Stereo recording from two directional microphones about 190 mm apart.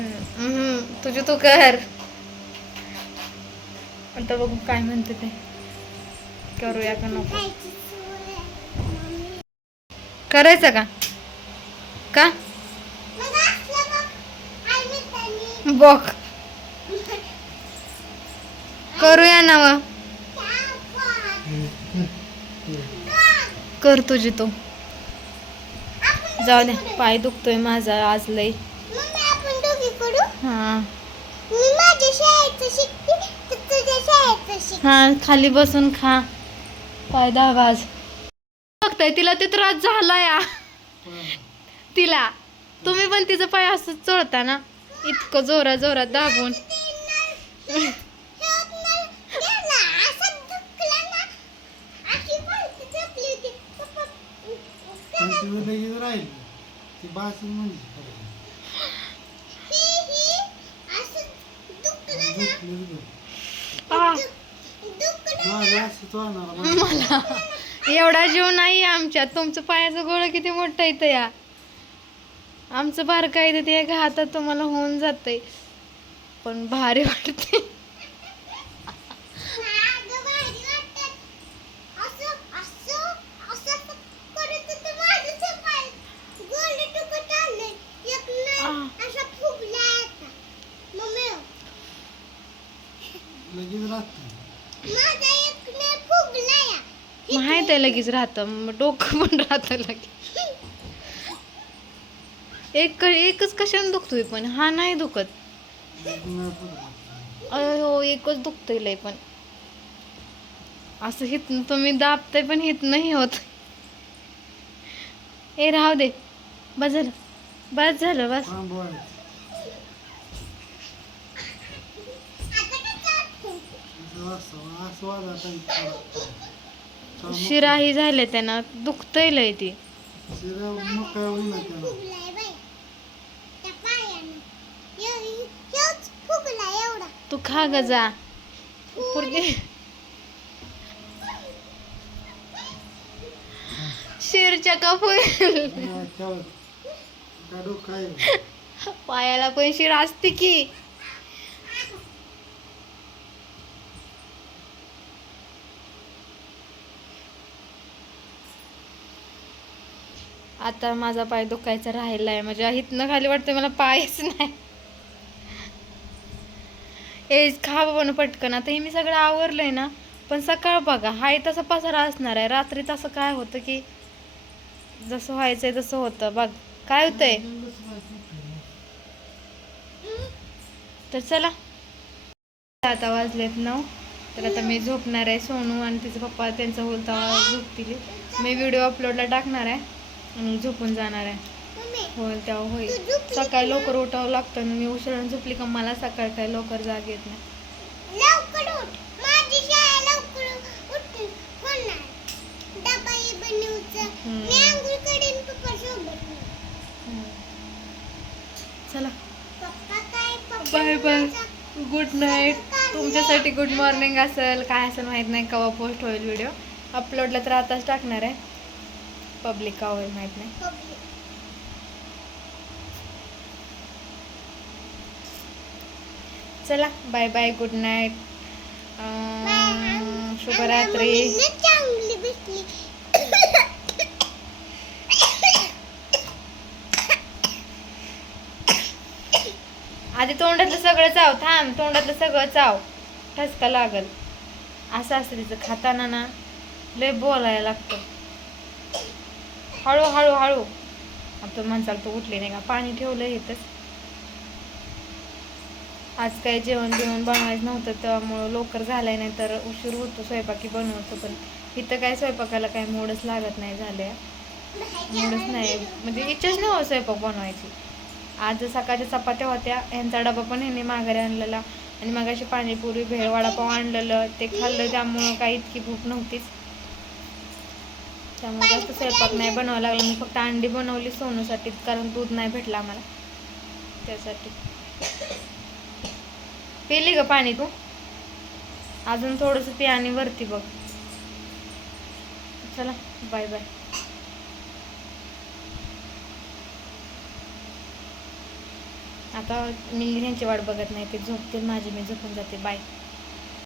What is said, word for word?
तुझी तू कर. आता बघू काय म्हणते ते, करूया का नको. करायचं का का बघ, करूया ना मग. कर तुझी तू. जाऊ दे, पाय दुखतोय माझा आज लई. हा हा खाली बसून खा, पाय दाबाज. बघताय तिला ते त्रास झाला या तिला. तुम्ही पण तिचं पाय असं चोळता ना, इतकं जोरा जोरात दाबून. मला एवढा जीव नाही आमच्यात. तुमचं पायाचं गोळ किती मोठं येतं या, आमचं बारका येतं ते एका हातात तुम्हाला होऊन जातंय, पण भारी वाटते. माहित आहे लगेच राहतं, डोकं पण राहतं लगेच. एक एकच कशाने दुखतोय पण हा नाही दुखत. हो एकच दुखतोय लय, पण असं हित तुम्ही दाबताय पण हित नाही होत. ए राहू दे, बस झालं बस झालं बस. शिराही झाले त्यांना, दुखतय लय ती. तू खा ग जा. शिरच्या का पायाला पण शिर असते की. आता माझा पाय दुखायचा राहिला आहे, म्हणजे इथनं खाली वाटतं मला पायच नाही. ए खा बाबा पटकन. आता हे मी सगळं आवरलंय ना, पण सकाळ बघा हाय तसं पसारा असणार आहे. रात्री तसं काय होतं की जसं व्हायचंय तसं होतं. बघ काय होतंय. तर चला आता वाजलेत नऊ. तर आता मी झोपणार आहे. सोनू आणि तिचं पप्पा त्यांचा होलता झोपतील. मी व्हिडिओ अपलोडला टाकणार आहे आणि झोपून जाणार आहे. होईल तेव्हा होईल. सकाळी लवकर उठावं लागतं. मी उशिरा झोपली का मला सकाळी काय लवकर जाग येत नाही. चला बाय बाय, गुड नाईट. तुमच्यासाठी गुड मॉर्निंग असेल काय असेल माहीत नाही. केव्हा पोस्ट होईल व्हिडिओ अपलोडला तर आताच टाकणार आहे. पब्लिक का होईल माहित नाही. चला बाय बाय, गुड नाईट, शुभरात्री. आधी तोंडातलं सगळं चाव. थांब, तोंडातलं सगळं चाव, ठसका लागल. असं असतं तिचं. खाताना ना लय बोलायला लागतं. हळू हळू हळू. आता माणसाला तो उठले नाही का. पाणी ठेवलं येतच. आज काही जेवण बिवण बनवायचं नव्हतं त्यामुळं लवकर झालंय, नाही तर उशीर होतो स्वयंपाकी बनवतो. पण इथं काय स्वयंपाकाला काही मूडच लागत नाही झाले. मूडच नाही म्हणजे इच्छाच नाही हो स्वयंपाक बनवायची. आज सकाळच्या चपात्या होत्या. यांचा डबा पण ह्यांनी माघारी आणलेला आणि मग अशी पाणीपुरी भेळ वडापाव आणलेलं ते खाल्लं. त्यामुळं काही इतकी भूक नव्हतीच. त्यामुळे जास्त स्वयंपाक नाही बनवायला लागला. मी फक्त अंडी बनवली सोनूसाठी, कारण दूध नाही भेटलं आम्हाला त्यासाठी. पिली ग पाणी तू? अजून थोडंसं पी आणि वरती बघ. चला बाय बाय. आता मी ह्यांची वाट बघत नाही. ते झोपतील माझी, मी झोपून जाते. बाय.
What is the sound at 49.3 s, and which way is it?
Baby laughter, 5° left (ahead or behind).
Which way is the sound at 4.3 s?
5° right (ahead or behind).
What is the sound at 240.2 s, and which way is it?
A woman's voice, centre (ahead or behind).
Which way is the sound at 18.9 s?
Centre (ahead or behind).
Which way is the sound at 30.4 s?
10° right (ahead or behind).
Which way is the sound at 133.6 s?
50° right (ahead or behind).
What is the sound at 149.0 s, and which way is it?
Speech, 10° left (ahead or behind).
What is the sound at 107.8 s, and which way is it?
Speech, 25° left (ahead or behind).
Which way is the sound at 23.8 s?
Centre (ahead or behind).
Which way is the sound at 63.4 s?
5° left (ahead or behind).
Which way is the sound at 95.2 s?
35° right (ahead or behind).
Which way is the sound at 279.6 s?
Centre (ahead or behind).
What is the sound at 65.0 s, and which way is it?
Children playing, 45° right (ahead or behind).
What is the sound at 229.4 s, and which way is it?
Hum, 20° left (ahead or behind).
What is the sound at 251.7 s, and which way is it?
A woman's voice, 5° right (ahead or behind).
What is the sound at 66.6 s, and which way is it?
A woman's voice, 15° left (ahead or behind).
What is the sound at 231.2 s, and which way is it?
A child's voice, 30° left (ahead or behind).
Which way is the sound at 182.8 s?
5° right (ahead or behind).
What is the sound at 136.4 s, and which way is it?
Babbling, 15° left (ahead or behind).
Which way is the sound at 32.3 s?
15° left (ahead or behind).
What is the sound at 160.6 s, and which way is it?
A woman's voice, 5° right (ahead or behind).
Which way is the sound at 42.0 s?
5° left (ahead or behind).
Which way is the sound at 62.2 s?
50° right (ahead or behind).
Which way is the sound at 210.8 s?
5° right (ahead or behind).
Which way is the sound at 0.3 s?
5° left (ahead or behind).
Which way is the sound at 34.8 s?
10° right (ahead or behind).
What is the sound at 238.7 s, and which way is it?
Cough, 15° left (ahead or behind).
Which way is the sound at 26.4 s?
Centre (ahead or behind).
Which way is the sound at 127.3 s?
10° left (ahead or behind).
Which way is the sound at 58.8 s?
Centre (ahead or behind).